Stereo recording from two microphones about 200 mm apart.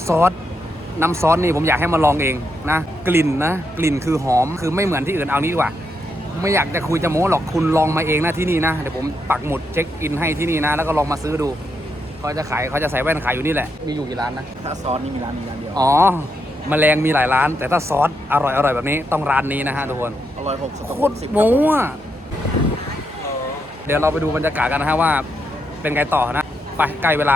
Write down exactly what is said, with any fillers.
ซอสน้ำซอสนี่ผมอยากให้มาลองเองนะกลิ่นนะกลิ่นคือหอมคือไม่เหมือนที่อื่นเอานี้ดีกว่าไม่อยากจะคุยจะโม้หรอกคุณลองมาเองนะที่นี่นะเดี๋ยวผมปักหมุดเช็คอินให้ที่นี่นะแล้วก็ลองมาซื้อดูเขาจะขายเขาจะใส่แว่นขายอยู่นี่แหละมีอยู่กี่ร้านนะถ้าซอสนี่มีร้านนี้ร้านเดียวอ๋อแมลงมีหลายร้านแต่ถ้าซอสอร่อยอร่อยแบบนี้ต้องร้านนี้นะฮะทุกคนอร่อยหกสิบโคตรโม้อะเดี๋ยวเราไปดูบรรยากาศกันนะฮะว่าเป็นไงต่อนะไปใกล้เวลา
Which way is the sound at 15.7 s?
15° right (ahead or behind).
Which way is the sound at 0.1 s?
15° right (ahead or behind).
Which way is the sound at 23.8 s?
10° right (ahead or behind).